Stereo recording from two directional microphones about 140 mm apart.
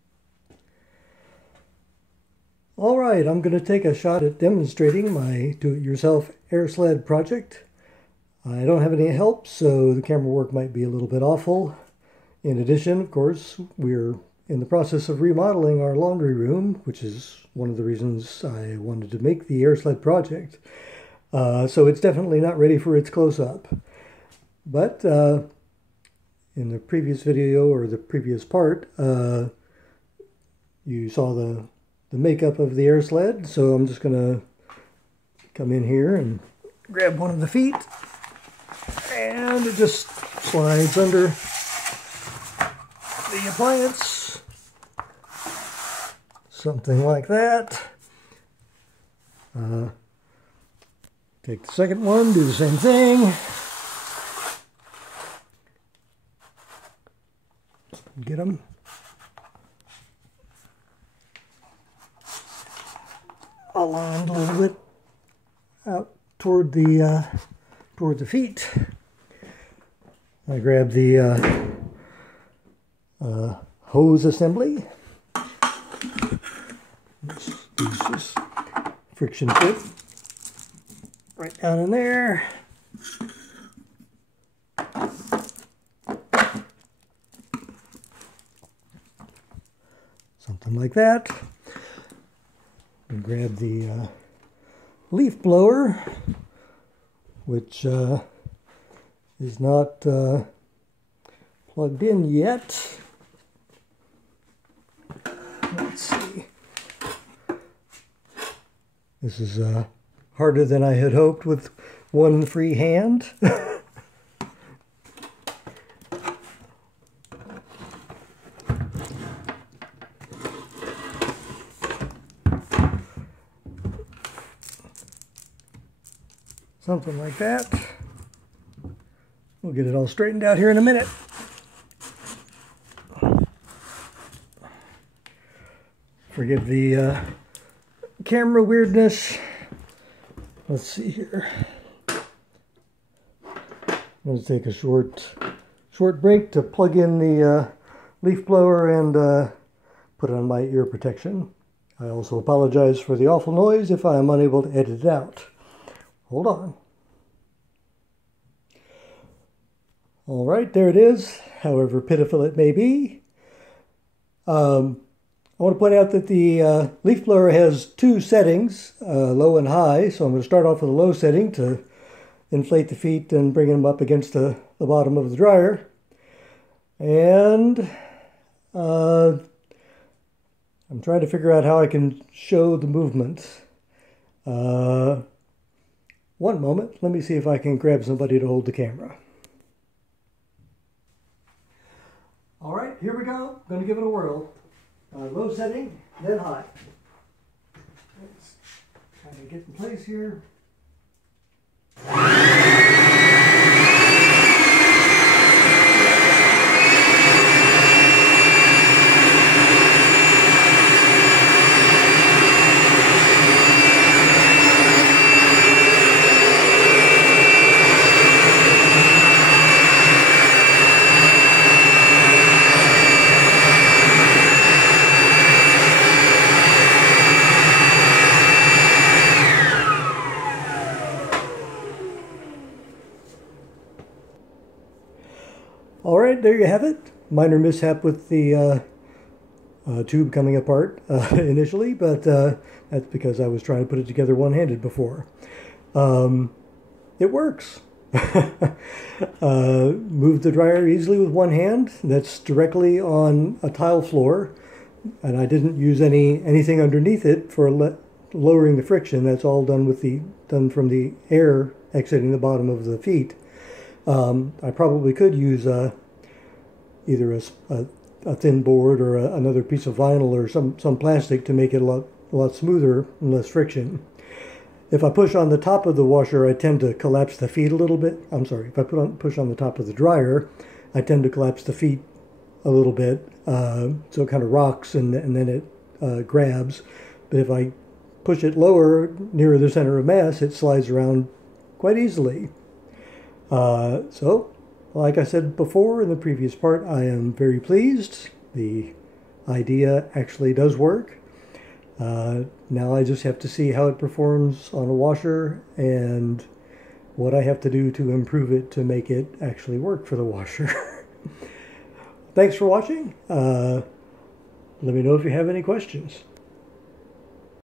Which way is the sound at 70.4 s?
15° left (ahead or behind).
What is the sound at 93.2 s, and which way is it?
Speech, 20° left (ahead or behind).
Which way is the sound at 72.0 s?
15° left (ahead or behind).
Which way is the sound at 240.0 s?
Centre (ahead or behind).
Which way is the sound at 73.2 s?
10° left (ahead or behind).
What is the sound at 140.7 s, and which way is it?
Speech, 40° right (ahead or behind).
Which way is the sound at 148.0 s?
5° left (ahead or behind).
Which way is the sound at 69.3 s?
15° left (ahead or behind).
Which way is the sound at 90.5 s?
25° left (ahead or behind).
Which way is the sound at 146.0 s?
35° right (ahead or behind).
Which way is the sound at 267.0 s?
Centre (ahead or behind).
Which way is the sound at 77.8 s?
10° left (ahead or behind).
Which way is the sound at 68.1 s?
5° left (ahead or behind).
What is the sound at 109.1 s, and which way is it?
Speech, 5° left (ahead or behind).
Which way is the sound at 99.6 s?
15° left (ahead or behind).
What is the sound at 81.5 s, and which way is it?
Speech, 5° left (ahead or behind).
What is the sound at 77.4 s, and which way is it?
Dishes, 25° left (ahead or behind).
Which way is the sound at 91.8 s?
30° left (ahead or behind).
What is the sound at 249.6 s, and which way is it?
Speech, centre (ahead or behind).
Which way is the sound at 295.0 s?
Centre (ahead or behind).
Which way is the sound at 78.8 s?
5° left (ahead or behind).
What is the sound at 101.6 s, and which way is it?
Speech, 15° left (ahead or behind).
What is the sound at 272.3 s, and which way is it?
Speech, centre (ahead or behind).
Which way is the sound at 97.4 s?
5° left (ahead or behind).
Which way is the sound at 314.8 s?
Centre (ahead or behind).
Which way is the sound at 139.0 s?
20° right (ahead or behind).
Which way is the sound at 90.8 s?
15° left (ahead or behind).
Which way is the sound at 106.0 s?
10° left (ahead or behind).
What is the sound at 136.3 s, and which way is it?
Speech, 15° right (ahead or behind).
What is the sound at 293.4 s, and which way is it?
Speech, 5° left (ahead or behind).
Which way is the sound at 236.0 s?
5° left (ahead or behind).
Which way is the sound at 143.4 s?
30° right (ahead or behind).